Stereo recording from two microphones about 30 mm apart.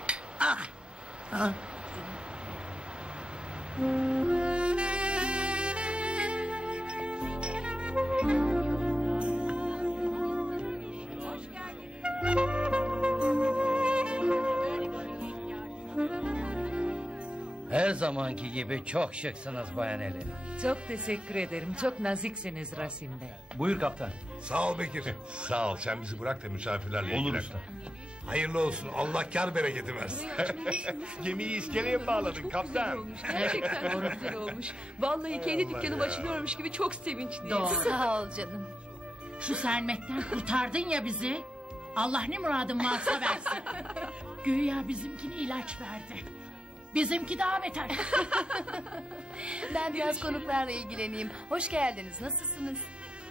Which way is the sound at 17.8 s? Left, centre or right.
Right.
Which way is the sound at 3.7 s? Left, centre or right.
Right.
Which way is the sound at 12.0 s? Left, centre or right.
Right.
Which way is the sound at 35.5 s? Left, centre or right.
Right.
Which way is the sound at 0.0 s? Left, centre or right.
Right.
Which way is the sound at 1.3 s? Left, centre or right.
Right.